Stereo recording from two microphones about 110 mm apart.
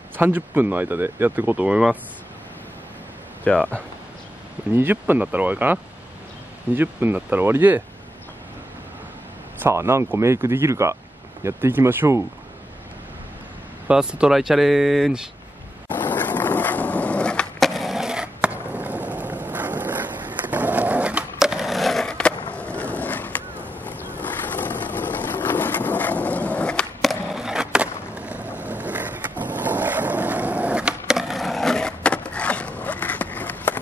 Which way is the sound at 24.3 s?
15° left (ahead or behind).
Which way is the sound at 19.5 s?
15° right (ahead or behind).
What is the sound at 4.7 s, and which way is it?
Speech, 20° right (ahead or behind).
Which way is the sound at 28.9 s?
15° right (ahead or behind).